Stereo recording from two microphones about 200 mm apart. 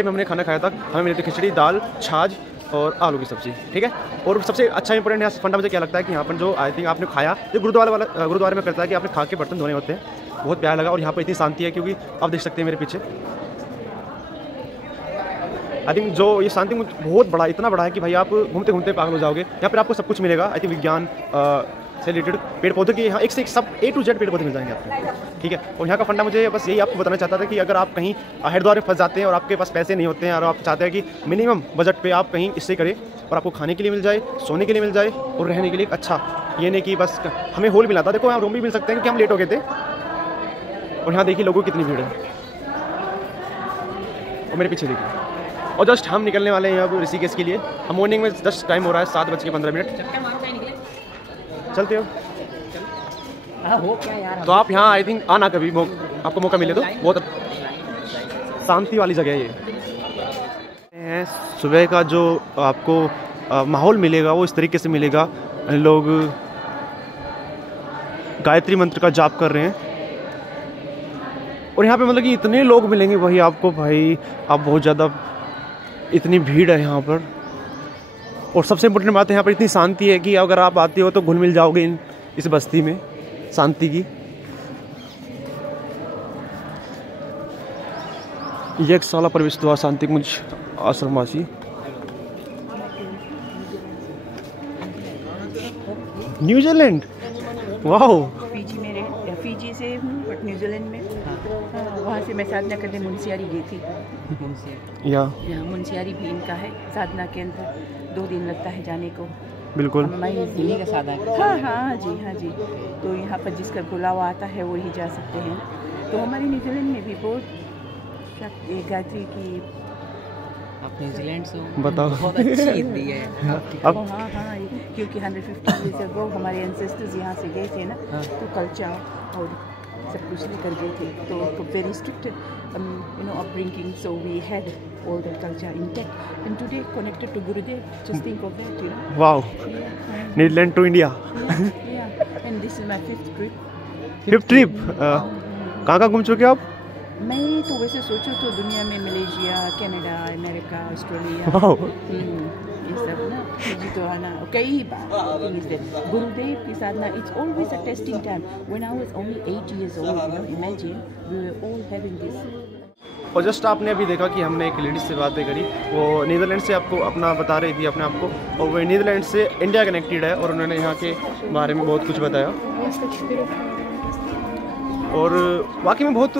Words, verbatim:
हमने खाना खाया था, हमें मिली थी खिचड़ी, दाल, छाछ और आलू की सब्ज़ी, ठीक है। और सबसे अच्छा इंपॉर्टेंट यहाँ फंडा मुझे क्या लगता है कि यहाँ पर जो आई थिंक आपने खाया, जो गुरुद्वारा वाला गुरुद्वारे में करता है कि आपने खा के बर्तन धोने होते हैं, बहुत प्यारा लगा। और यहाँ पर इतनी शांति है क्योंकि आप देख सकते हैं मेरे पीछे, आई थिंक जो ये शांति मुझे बहुत बड़ा, इतना बड़ा है कि भाई आप घूमते घूमते पागल हो जाओगे। यहाँ पर आपको सब कुछ मिलेगा, आई थिंक विज्ञान से रिलेटेड, पेड़ पौधे की यहाँ एक से एक सब ए टू जेड पेड़ पौधे मिल जाएंगे आपको, ठीक है। और यहाँ का फंडा मुझे बस यही आपको बताना चाहता था कि अगर आप कहीं हरिद्वार में फंस जाते हैं और आपके पास पैसे नहीं होते हैं और आप चाहते हैं कि मिनिमम बजट पे आप कहीं इससे करें और आपको खाने के लिए मिल जाए, सोने के लिए मिल जाए और रहने के लिए अच्छा, ये नहीं कि बस हमें होल मिला था। देखो यहाँ रूम भी मिल सकते हैं क्योंकि हम लेट हो गए थे। और यहाँ देखिए लोगों की कितनी भीड़ है, और मेरे पीछे देखिए। और जस्ट हम निकलने वाले हैं अब ऋषिकेश के लिए। हम मॉर्निंग में जस्ट टाइम हो रहा है सात बज के पंद्रह मिनट। चलते हो तो आप यहाँ आई थिंक आना कभी मौ, आपको मौका मिले तो, बहुत शांति वाली जगह है ये। सुबह का जो आपको आ, माहौल मिलेगा वो इस तरीके से मिलेगा, लोग गायत्री मंत्र का जाप कर रहे हैं। और यहाँ पे मतलब कि इतने लोग मिलेंगे वही आपको, भाई आप बहुत ज़्यादा, इतनी भीड़ है यहाँ पर। और सबसे इम्पोर्टेंट बात है यहाँ पर इतनी शांति है कि अगर आप आते हो तो घुल मिल जाओगे इन इस बस्ती में शांति की। यज्ञशाला प्रवेश द्वार शांति कुंज आश्रमवासी। New Zealand, wow. फीजी में, फीजी से बट न्यूजीलैंड में, वहाँ से मैं साधना करने मुंशियारी गई थी। या मुंशियारी भी इनका है साधना केंद्र, दो दिन लगता है जाने को। बिल्कुल, मैं इन्हीं का साधना। हाँ हाँ जी, हाँ जी। तो यहाँ पर जिसका बुलावा आता है वो ही जा सकते हैं। तो हमारे न्यूजीलैंड में भी बहुत गायत्री की, आप न्यूजीलैंड से बताओ, बहुत अच्छी दी है अब। हाँ हाँ, क्योंकि हंड्रेड फिफ्टी ईयर्स अगो हमारे एंसेस्टर्स यहाँ से गए थे ना, तो कल्चर और सब कुछ लेकर गए थे। तो very strict you know upbringing, so we had all the culture intact and today connected to Gurudev. Just think of that, you know. Wow. Yeah. Netherlands to India. Yeah, yeah. And this is my fifth trip. Fifth trip. कहाँ कहाँ घूम चुके आप? मैं तो वैसे सोचूं तो दुनिया में Malaysia, Canada, America, Australia, wow. ये सब ना, जी तो आना कई बार। गुरुदेव की साधना, it's always a testing time. When I was only eight years old, you know, imagine we were all having this. और जस्ट आपने अभी देखा कि हमने एक लेडीज से बातें करी, वो नीदरलैंड से आपको अपना बता रही थी अपने आप को, और वो नीदरलैंड से इंडिया कनेक्टेड है और उन्होंने यहाँ के बारे में बहुत कुछ बताया। और वाकई में बहुत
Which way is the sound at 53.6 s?
40° left (ahead or behind).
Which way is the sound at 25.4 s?
Centre (ahead or behind).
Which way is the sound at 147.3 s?
25° left (ahead or behind).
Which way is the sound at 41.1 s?
5° right (ahead or behind).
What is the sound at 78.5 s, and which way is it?
Speech, 10° right (ahead or behind).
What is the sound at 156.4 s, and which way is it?
A woman's voice, 25° left (ahead or behind).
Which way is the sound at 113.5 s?
5° left (ahead or behind).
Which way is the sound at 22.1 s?
Centre (ahead or behind).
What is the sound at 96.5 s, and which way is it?
Speech, 20° left (ahead or behind).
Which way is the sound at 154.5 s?
20° left (ahead or behind).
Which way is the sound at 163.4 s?
Centre (ahead or behind).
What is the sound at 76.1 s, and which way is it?
A man's voice, 5° right (ahead or behind).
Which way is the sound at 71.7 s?
5° left (ahead or behind).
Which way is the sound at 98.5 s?
5° left (ahead or behind).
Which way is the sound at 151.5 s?
10° right (ahead or behind).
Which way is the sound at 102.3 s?
5° right (ahead or behind).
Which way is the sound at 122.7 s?
55° right (ahead or behind).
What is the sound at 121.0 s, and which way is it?
Speech, 40° right (ahead or behind).